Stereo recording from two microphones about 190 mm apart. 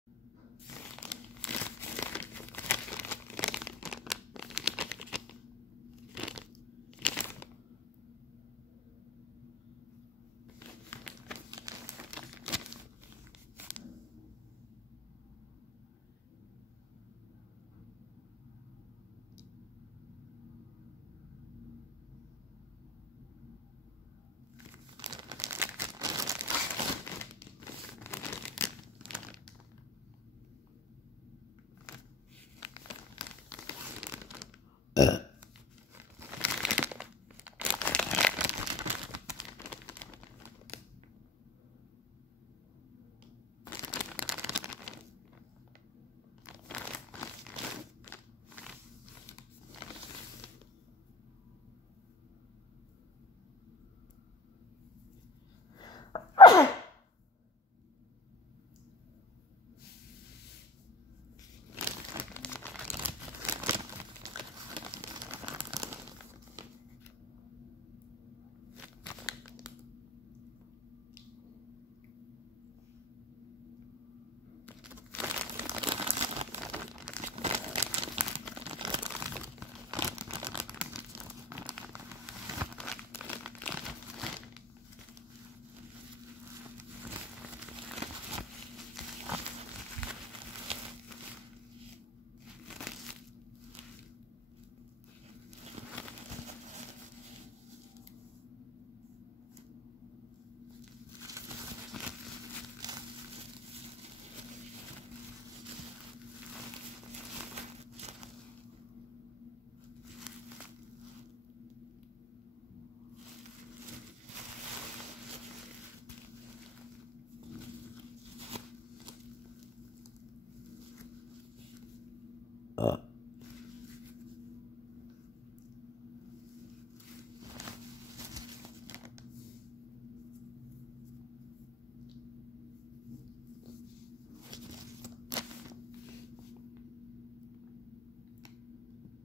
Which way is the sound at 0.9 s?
5° left (ahead or behind).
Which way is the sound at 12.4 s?
5° right (ahead or behind).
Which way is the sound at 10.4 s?
5° left (ahead or behind).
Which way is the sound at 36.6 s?
5° right (ahead or behind).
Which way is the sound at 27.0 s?
15° left (ahead or behind).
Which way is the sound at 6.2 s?
Centre (ahead or behind).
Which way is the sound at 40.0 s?
10° left (ahead or behind).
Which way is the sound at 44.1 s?
Centre (ahead or behind).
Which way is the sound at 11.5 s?
15° right (ahead or behind).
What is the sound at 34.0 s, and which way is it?
Crumpling, 5° right (ahead or behind).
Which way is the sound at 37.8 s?
5° left (ahead or behind).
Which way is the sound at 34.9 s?
20° left (ahead or behind).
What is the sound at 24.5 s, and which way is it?
Crumpling, 20° right (ahead or behind).